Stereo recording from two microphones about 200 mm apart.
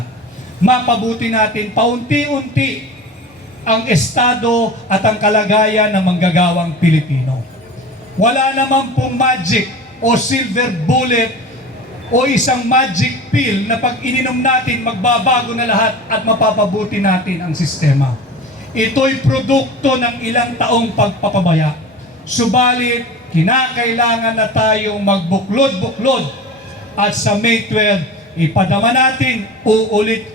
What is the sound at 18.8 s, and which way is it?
A man's voice, 35° left (ahead or behind).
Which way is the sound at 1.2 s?
40° left (ahead or behind).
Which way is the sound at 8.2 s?
40° left (ahead or behind).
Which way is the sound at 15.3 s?
40° left (ahead or behind).